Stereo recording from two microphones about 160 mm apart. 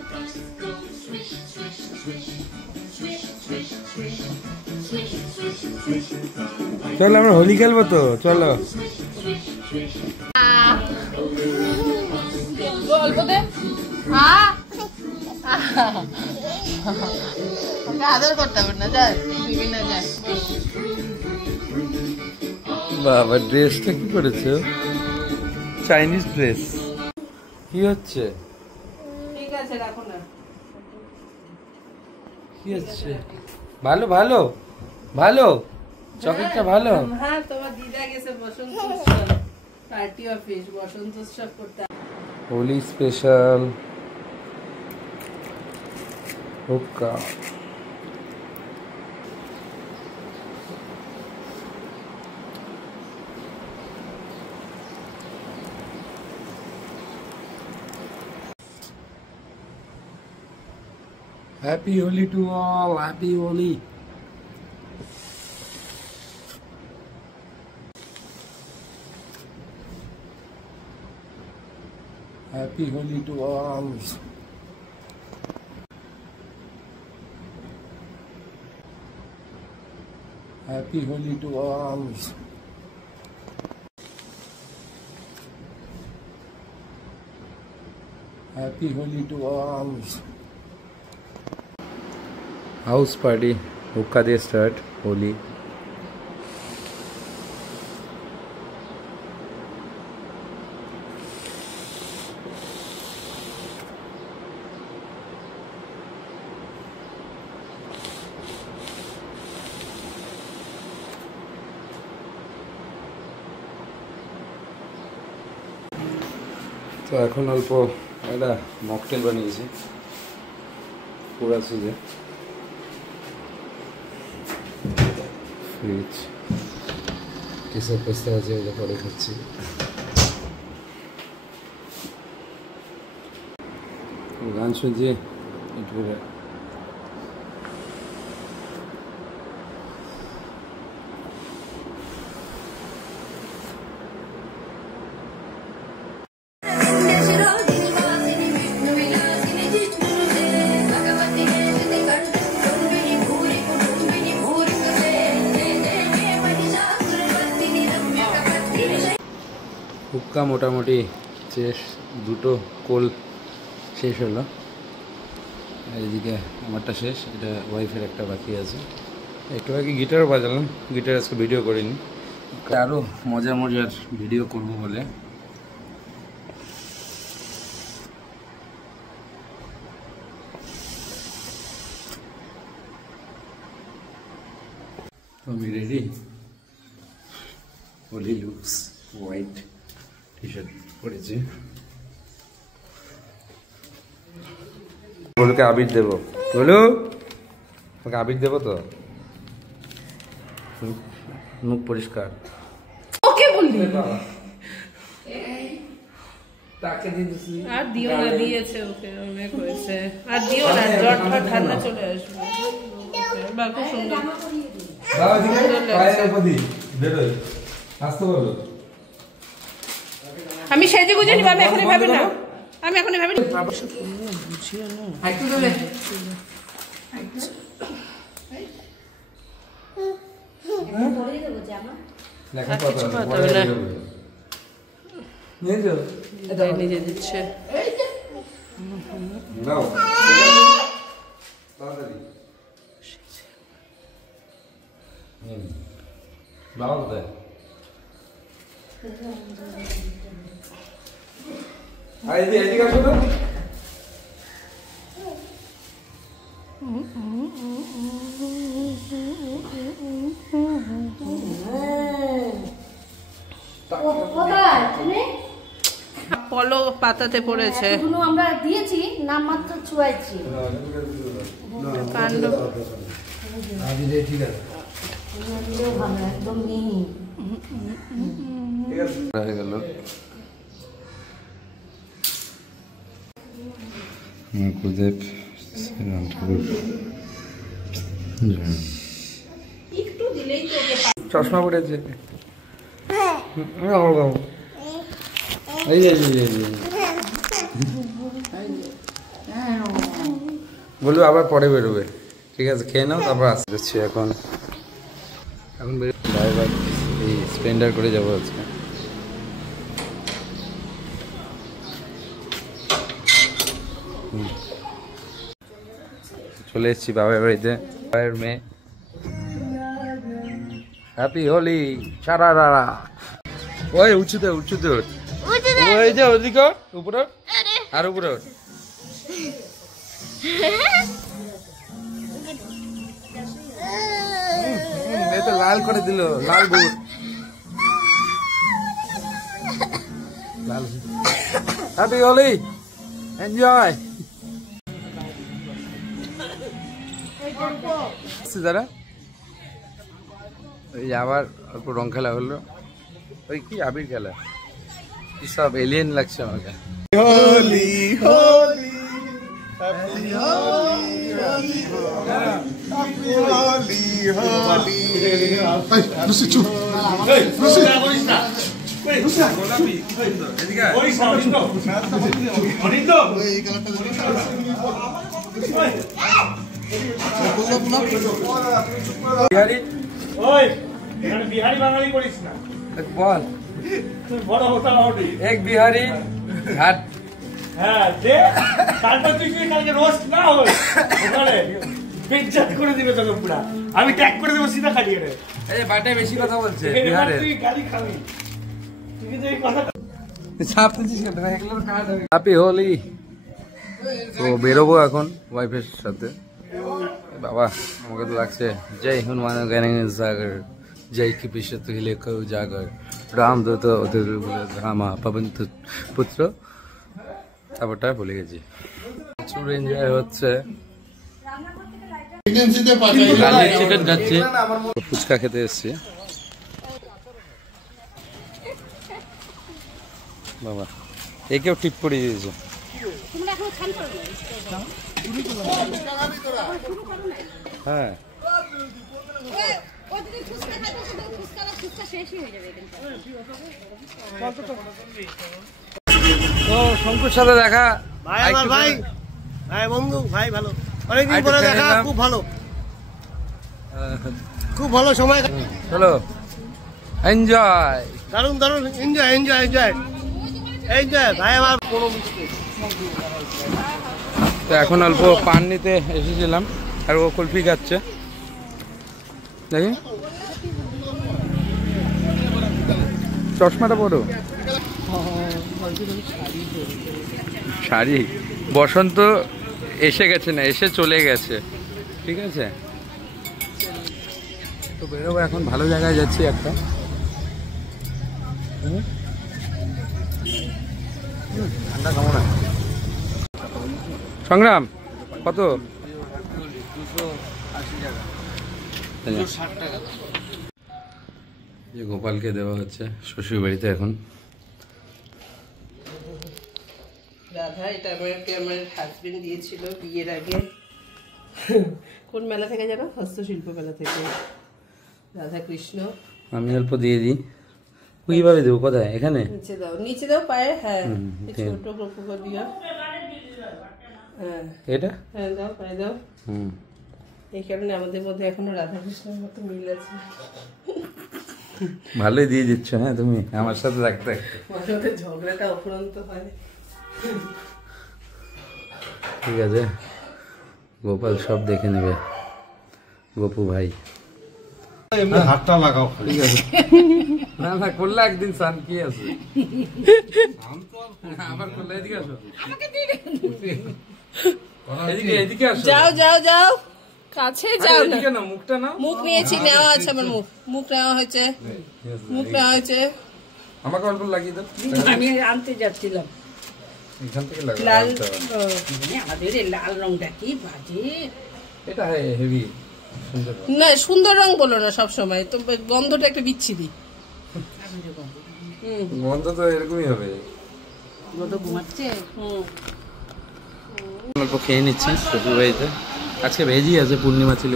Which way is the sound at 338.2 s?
45° right (ahead or behind).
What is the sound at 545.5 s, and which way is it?
A woman's voice, 35° left (ahead or behind).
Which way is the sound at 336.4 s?
20° right (ahead or behind).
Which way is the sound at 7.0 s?
55° left (ahead or behind).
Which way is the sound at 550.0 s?
25° left (ahead or behind).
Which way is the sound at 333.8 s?
15° right (ahead or behind).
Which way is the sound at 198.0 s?
5° left (ahead or behind).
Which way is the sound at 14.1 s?
10° right (ahead or behind).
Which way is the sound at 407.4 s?
5° left (ahead or behind).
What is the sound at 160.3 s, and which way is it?
Speech, centre (ahead or behind).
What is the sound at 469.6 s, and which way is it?
Speech, 10° left (ahead or behind).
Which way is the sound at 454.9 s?
40° left (ahead or behind).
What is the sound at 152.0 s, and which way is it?
Music, 40° right (ahead or behind).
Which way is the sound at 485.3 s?
10° left (ahead or behind).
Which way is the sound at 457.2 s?
Centre (ahead or behind).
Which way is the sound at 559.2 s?
55° left (ahead or behind).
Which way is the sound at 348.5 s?
5° right (ahead or behind).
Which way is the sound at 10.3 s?
60° right (ahead or behind).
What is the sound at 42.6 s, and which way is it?
Speech, 5° left (ahead or behind).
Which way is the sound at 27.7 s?
Centre (ahead or behind).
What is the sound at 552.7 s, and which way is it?
Speech, 70° left (ahead or behind).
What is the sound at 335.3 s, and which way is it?
Speech, 20° left (ahead or behind).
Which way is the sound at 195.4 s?
5° left (ahead or behind).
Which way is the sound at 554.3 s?
30° left (ahead or behind).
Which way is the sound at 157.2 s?
45° right (ahead or behind).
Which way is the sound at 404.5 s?
15° left (ahead or behind).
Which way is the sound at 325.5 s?
10° left (ahead or behind).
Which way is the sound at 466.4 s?
5° left (ahead or behind).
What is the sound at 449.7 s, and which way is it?
Speech, 10° left (ahead or behind).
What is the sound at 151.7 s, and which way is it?
Music, 20° right (ahead or behind).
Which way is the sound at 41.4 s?
40° left (ahead or behind).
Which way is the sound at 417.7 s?
Centre (ahead or behind).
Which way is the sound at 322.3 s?
20° left (ahead or behind).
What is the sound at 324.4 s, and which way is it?
Speech, 25° left (ahead or behind).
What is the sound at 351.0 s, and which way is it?
Speech, centre (ahead or behind).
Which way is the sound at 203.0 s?
5° left (ahead or behind).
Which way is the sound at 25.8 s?
10° left (ahead or behind).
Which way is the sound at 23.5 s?
25° left (ahead or behind).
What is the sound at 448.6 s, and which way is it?
Speech, 25° left (ahead or behind).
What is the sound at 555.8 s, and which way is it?
A man's voice, 45° left (ahead or behind).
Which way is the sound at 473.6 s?
5° left (ahead or behind).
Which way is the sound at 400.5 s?
30° left (ahead or behind).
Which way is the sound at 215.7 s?
Centre (ahead or behind).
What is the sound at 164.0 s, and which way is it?
Speech, 5° left (ahead or behind).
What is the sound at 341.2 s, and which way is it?
Cough, 20° right (ahead or behind).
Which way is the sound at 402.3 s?
10° left (ahead or behind).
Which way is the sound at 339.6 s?
25° right (ahead or behind).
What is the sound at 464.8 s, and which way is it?
Speech, centre (ahead or behind).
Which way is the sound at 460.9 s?
15° left (ahead or behind).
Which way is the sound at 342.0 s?
15° left (ahead or behind).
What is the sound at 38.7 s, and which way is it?
Speech, 20° left (ahead or behind).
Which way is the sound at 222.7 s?
Centre (ahead or behind).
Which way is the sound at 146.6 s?
20° right (ahead or behind).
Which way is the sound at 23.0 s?
30° left (ahead or behind).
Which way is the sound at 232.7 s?
5° right (ahead or behind).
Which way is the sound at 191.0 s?
5° right (ahead or behind).